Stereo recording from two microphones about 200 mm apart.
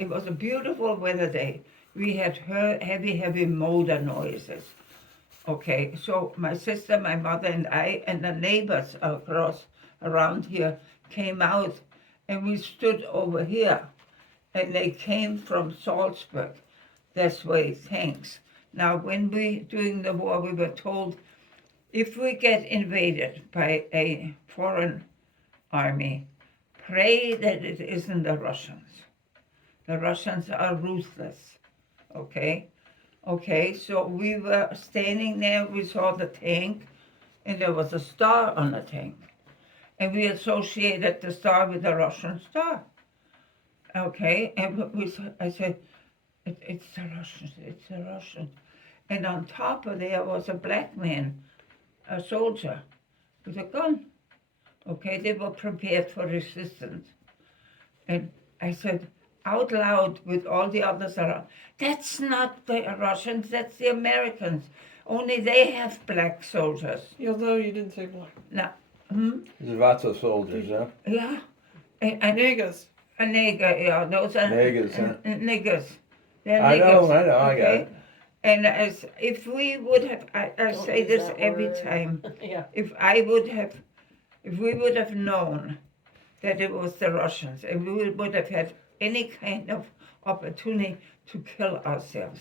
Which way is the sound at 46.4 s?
40° right (ahead or behind).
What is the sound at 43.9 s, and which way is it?
Speech, 40° right (ahead or behind).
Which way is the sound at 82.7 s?
40° right (ahead or behind).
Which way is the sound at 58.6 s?
40° right (ahead or behind).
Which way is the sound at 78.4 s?
35° right (ahead or behind).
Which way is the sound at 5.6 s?
35° right (ahead or behind).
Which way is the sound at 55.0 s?
40° right (ahead or behind).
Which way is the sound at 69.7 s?
50° right (ahead or behind).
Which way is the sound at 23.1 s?
40° right (ahead or behind).